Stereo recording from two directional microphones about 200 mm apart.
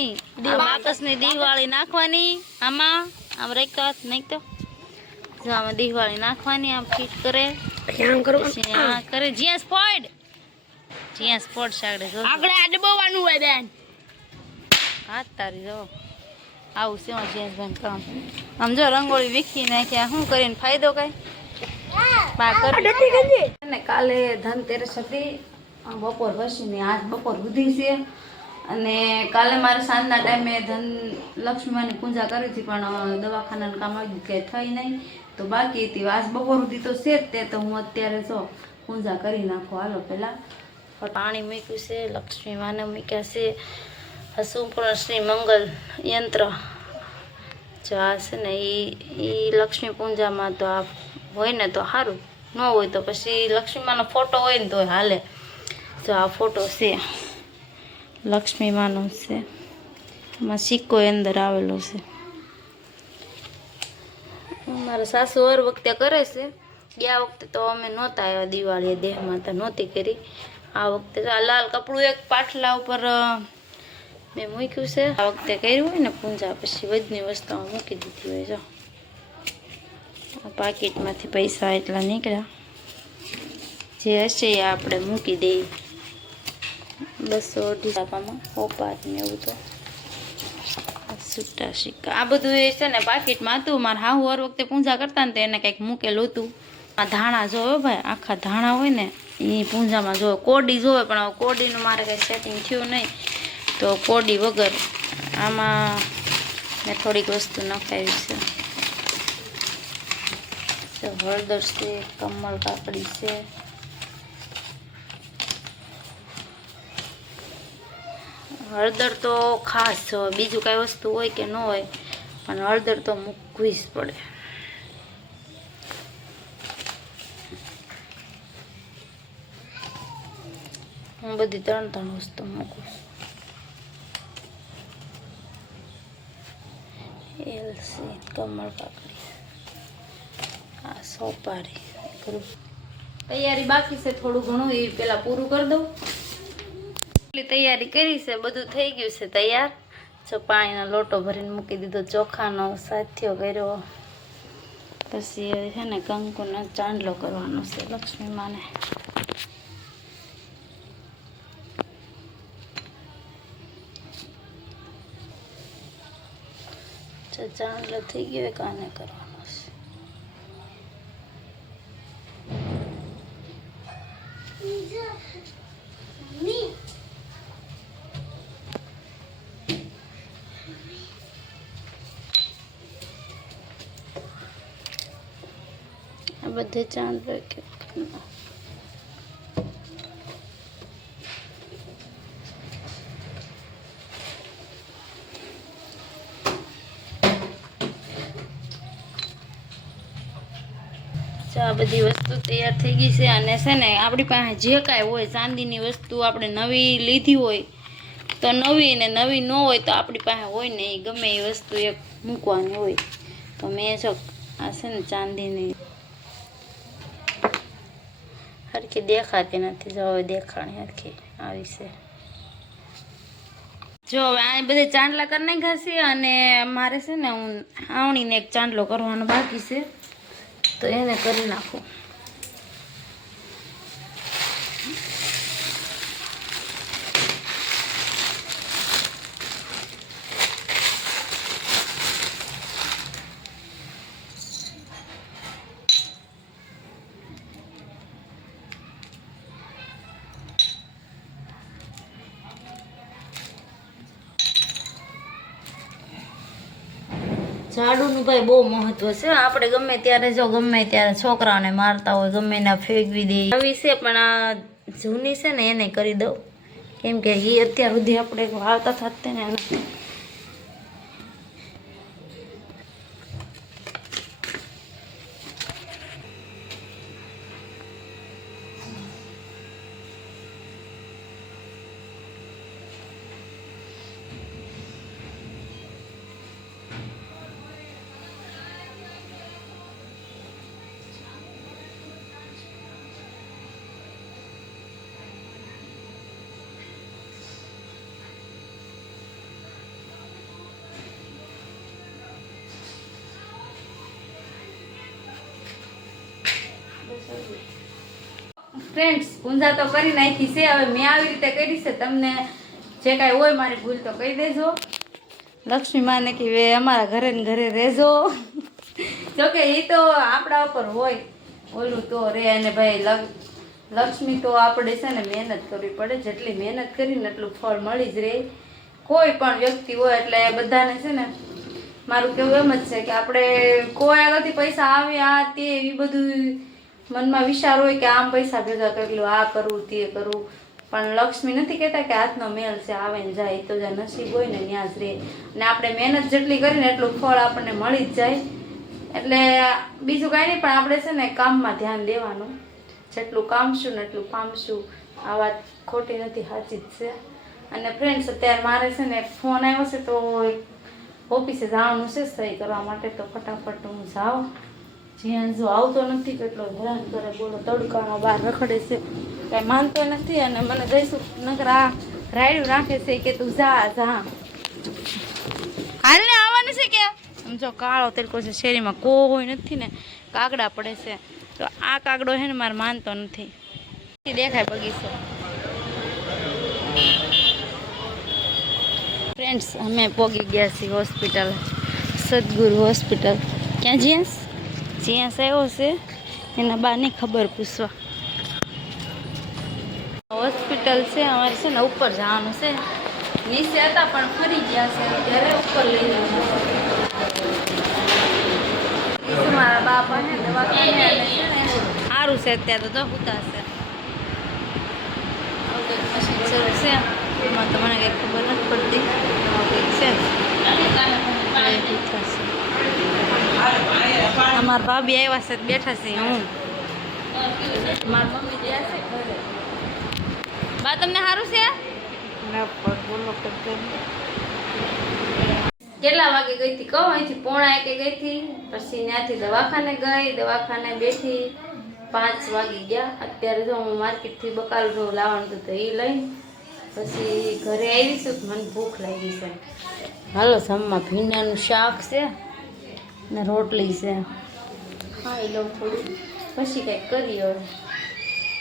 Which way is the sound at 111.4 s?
15° left (ahead or behind).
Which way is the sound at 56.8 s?
5° right (ahead or behind).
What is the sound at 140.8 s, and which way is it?
A woman's voice, centre (ahead or behind).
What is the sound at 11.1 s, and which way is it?
Speech, centre (ahead or behind).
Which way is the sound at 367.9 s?
20° right (ahead or behind).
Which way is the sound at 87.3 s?
10° left (ahead or behind).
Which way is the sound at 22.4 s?
Centre (ahead or behind).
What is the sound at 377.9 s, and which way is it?
Speech, 10° right (ahead or behind).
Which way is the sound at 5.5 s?
10° left (ahead or behind).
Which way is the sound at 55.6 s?
5° left (ahead or behind).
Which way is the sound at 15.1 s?
Centre (ahead or behind).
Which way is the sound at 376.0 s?
10° right (ahead or behind).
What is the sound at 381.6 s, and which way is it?
Speech, 5° right (ahead or behind).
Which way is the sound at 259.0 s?
15° left (ahead or behind).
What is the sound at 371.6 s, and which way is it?
A woman's voice, 10° right (ahead or behind).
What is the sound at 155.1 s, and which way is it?
A woman's voice, centre (ahead or behind).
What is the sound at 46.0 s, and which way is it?
Speech, centre (ahead or behind).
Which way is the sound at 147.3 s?
10° right (ahead or behind).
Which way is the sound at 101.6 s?
15° left (ahead or behind).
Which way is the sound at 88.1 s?
Centre (ahead or behind).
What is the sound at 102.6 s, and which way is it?
A woman's voice, 5° left (ahead or behind).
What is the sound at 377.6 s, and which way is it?
Speech, centre (ahead or behind).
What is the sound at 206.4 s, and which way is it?
Speech, 5° right (ahead or behind).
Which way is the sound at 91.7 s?
Centre (ahead or behind).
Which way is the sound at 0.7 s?
10° left (ahead or behind).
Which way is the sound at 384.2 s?
5° right (ahead or behind).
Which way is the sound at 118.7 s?
5° left (ahead or behind).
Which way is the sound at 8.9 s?
5° left (ahead or behind).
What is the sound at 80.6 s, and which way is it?
Speech, 5° left (ahead or behind).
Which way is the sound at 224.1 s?
5° left (ahead or behind).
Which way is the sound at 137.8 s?
10° left (ahead or behind).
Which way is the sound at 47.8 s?
5° left (ahead or behind).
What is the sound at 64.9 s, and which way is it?
A woman's voice, 20° left (ahead or behind).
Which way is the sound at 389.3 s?
15° right (ahead or behind).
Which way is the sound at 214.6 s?
5° left (ahead or behind).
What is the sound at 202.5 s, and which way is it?
A woman's voice, 5° right (ahead or behind).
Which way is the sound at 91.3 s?
Centre (ahead or behind).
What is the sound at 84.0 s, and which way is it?
Speech, 10° right (ahead or behind).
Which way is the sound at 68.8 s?
10° left (ahead or behind).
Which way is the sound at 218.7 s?
10° left (ahead or behind).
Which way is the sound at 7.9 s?
45° left (ahead or behind).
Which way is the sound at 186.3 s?
20° right (ahead or behind).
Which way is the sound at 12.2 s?
35° right (ahead or behind).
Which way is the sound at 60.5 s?
5° left (ahead or behind).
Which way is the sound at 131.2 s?
5° left (ahead or behind).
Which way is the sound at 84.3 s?
Centre (ahead or behind).